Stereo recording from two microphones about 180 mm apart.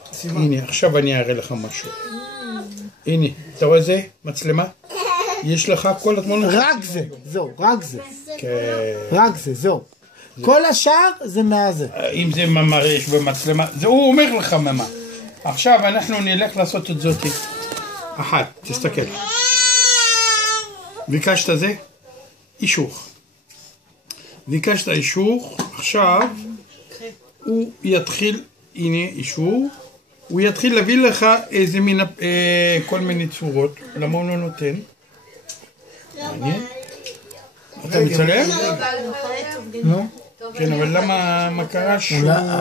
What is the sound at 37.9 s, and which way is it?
Speech, 50° left (ahead or behind).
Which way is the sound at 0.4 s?
50° left (ahead or behind).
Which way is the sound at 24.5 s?
50° left (ahead or behind).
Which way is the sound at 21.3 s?
45° left (ahead or behind).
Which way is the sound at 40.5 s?
55° left (ahead or behind).